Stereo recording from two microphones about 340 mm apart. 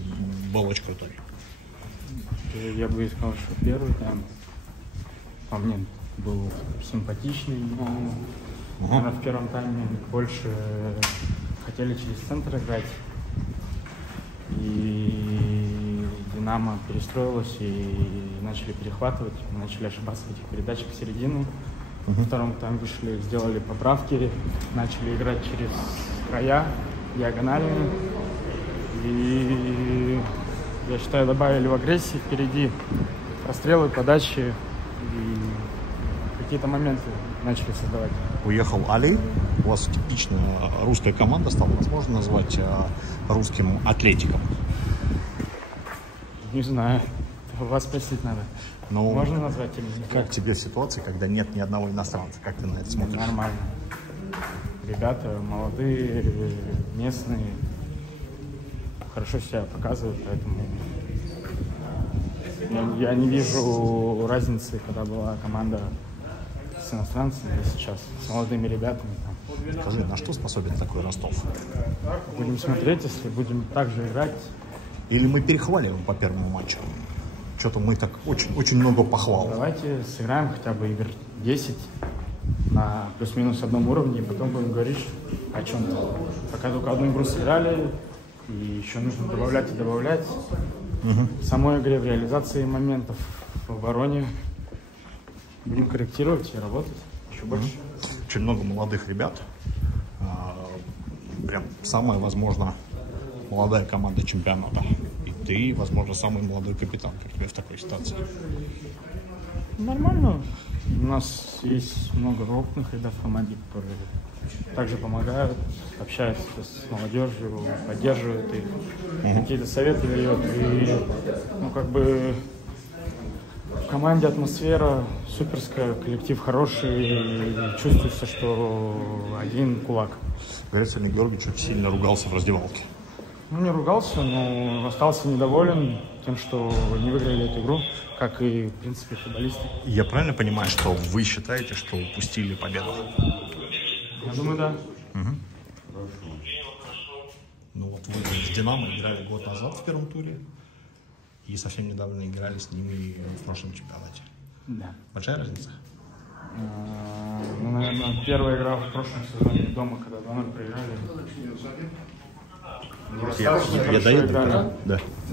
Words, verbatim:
был очень крутой. Я бы сказал, что первый там по мне был симпатичный, но ага. в первом тайме больше хотели через центр играть. И Динамо перестроилась и начали перехватывать, начали ошибаться в этих передачах в середину. Uh-huh. Во втором тайме вышли, сделали поправки, начали играть через края, диагонально. И, я считаю, добавили в агрессии впереди прострелы, подачи и какие-то моменты начали создавать. Уехал Али, у вас типичная русская команда, стала возможно назвать русским Атлетиком? Не знаю, вас спросить надо. Но можно назвать или нет? Как тебе ситуация, когда нет ни одного иностранца? Как ты на это смотришь? Нормально. Ребята молодые, местные, хорошо себя показывают, поэтому я, я не вижу разницы, когда была команда с иностранцами и сейчас, с молодыми ребятами. Скажи, на что способен такой Ростов? Будем смотреть, если будем так же играть. Или мы перехваливаем по первому матчу? Что-то мы так очень, очень много похвал. Давайте сыграем хотя бы игр десять на плюс-минус одном уровне, и потом будем говорить о чем-то. Пока только одну игру сыграли, и еще нужно добавлять и добавлять. Угу. В самой игре, в реализации моментов, в обороне будем корректировать и работать еще больше. Угу. Очень много молодых ребят. Прям самая, возможно, молодая команда чемпионата. И ты, возможно, самый молодой капитан. Как тебе в такой ситуации? Нормально. У нас есть много опытных ребят в команде, которые также помогают, общаются с молодежью, поддерживают их, угу. какие-то советы дают. И, ну, как бы в команде атмосфера суперская, коллектив хороший, и чувствуется, что один кулак. Говорят, Сергей Георгиевич очень сильно ругался в раздевалке. Ну, не ругался, но остался недоволен тем, что не выиграли эту игру, как и, в принципе, футболисты. Я правильно понимаю, что вы считаете, что упустили победу? Я думаю, да. Угу. Ну вот вы с Динамо играли год назад в первом туре, и совсем недавно играли с ними в прошлом чемпионате. Да. Большая разница? А, ну, наверное, первая игра в прошлом сезоне дома, когда два ноль проиграли. Я, я, я доеду, да? Да.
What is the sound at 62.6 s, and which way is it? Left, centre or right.
A man's voice, left.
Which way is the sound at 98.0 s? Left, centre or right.
Centre.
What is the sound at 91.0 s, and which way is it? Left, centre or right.
A man's voice, centre.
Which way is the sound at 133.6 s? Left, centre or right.
Centre.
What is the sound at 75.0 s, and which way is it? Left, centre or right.
A man's voice, centre.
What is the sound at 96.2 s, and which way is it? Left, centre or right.
Speech, centre.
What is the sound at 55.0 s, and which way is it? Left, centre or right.
A man's voice, centre.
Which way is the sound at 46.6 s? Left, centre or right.
Centre.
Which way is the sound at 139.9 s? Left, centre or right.
Centre.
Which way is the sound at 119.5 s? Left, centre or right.
Centre.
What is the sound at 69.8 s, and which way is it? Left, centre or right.
Speech, centre.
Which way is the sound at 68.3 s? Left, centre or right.
Centre.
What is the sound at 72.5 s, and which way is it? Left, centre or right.
A man's voice, centre.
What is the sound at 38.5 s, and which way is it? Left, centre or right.
Speech, centre.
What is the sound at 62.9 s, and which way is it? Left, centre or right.
A man's voice, centre.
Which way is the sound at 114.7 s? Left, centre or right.
Centre.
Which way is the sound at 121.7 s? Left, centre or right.
Centre.